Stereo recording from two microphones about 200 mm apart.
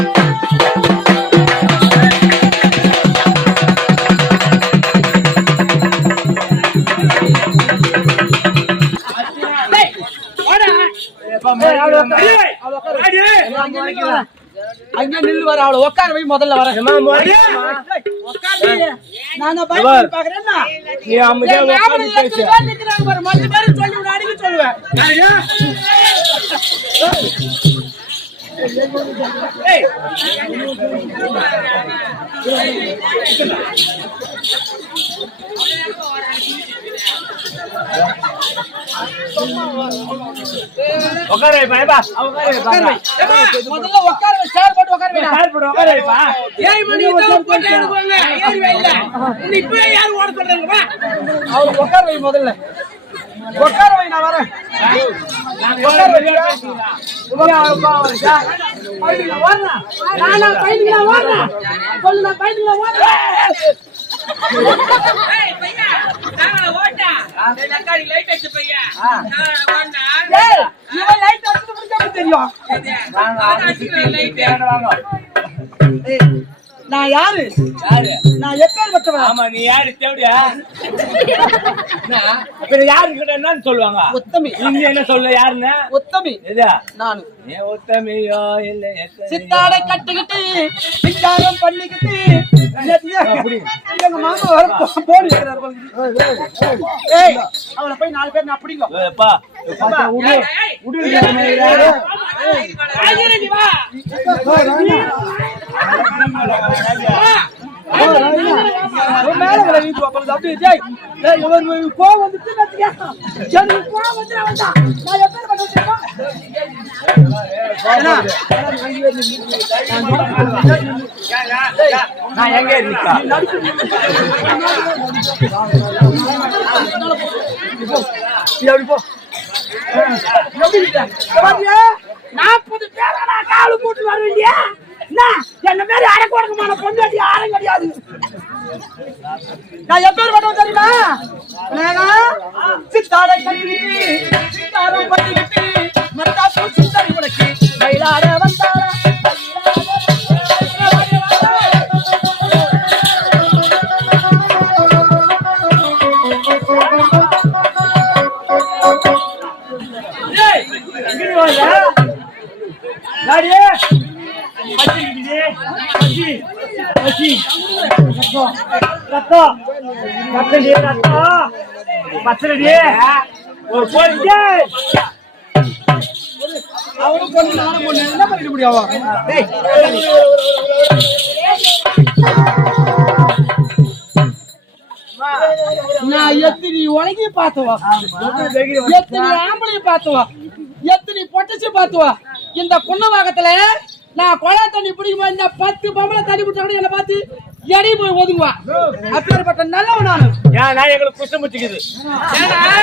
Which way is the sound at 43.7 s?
25° left (ahead or behind).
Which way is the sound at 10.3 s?
55° right (ahead or behind).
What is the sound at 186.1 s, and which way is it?
Speech, 20° left (ahead or behind).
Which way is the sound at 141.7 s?
Centre (ahead or behind).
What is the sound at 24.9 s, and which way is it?
Speech, 65° right (ahead or behind).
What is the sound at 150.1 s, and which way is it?
Music, 25° right (ahead or behind).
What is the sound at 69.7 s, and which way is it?
Music, 55° right (ahead or behind).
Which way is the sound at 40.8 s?
40° left (ahead or behind).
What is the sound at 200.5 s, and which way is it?
A man's voice, 5° right (ahead or behind).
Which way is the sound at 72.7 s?
55° right (ahead or behind).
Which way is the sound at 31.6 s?
60° right (ahead or behind).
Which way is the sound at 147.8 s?
5° right (ahead or behind).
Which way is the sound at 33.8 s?
20° right (ahead or behind).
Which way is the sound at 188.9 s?
25° left (ahead or behind).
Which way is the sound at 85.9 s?
Centre (ahead or behind).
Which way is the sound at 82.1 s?
25° right (ahead or behind).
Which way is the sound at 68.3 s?
35° right (ahead or behind).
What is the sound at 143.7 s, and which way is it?
Music, 45° right (ahead or behind).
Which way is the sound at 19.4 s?
Centre (ahead or behind).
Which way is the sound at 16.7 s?
15° left (ahead or behind).